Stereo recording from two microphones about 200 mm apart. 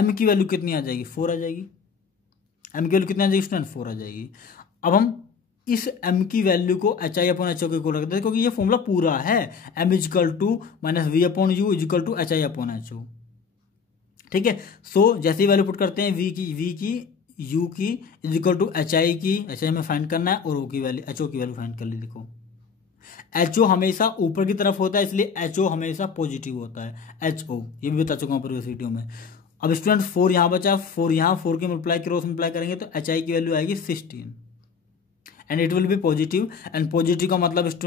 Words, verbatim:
M की value कितनी आ जाएगी, फोर आ जाएगी। एम की वैल्यू कितनी आ जाएगी स्टूडेंट, फोर आ जाएगी। अब हम इस m की वैल्यू को H I upon H O के इक्वल रखते हैं, क्योंकि ये फॉर्मूला पूरा है, m is equal to minus we upon you is equal to H I upon H O. ठीक है, सो जैसे ही वैल्यू पुट करते हैं v की v की u की इजिकल टू एच आई की, एच आई में फाइंड करना है, और o की वैल्यू एच ओ की वैल्यू फाइंड कर ली। देखो एच ओ हमेशा ऊपर की तरफ होता है, इसलिए एच ओ हमेशा पॉजिटिव होता है, एच ओ ये भी बता चुका हूँ प्रीवियस वीडियो में। अब स्टूडेंट फोर यहाँ बचा, फोर यहाँ, फोर के मल्टीप्लाई क्रॉस मल्टीप्लाई करेंगे तो एच आई की वैल्यू आएगी sixteen and it will be positive, and positive का मतलब स्टूडेंट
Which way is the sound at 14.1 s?
45° left (ahead or behind).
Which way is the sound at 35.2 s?
45° left (ahead or behind).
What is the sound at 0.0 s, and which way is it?
Speech, 45° left (ahead or behind).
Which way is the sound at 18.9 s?
45° left (ahead or behind).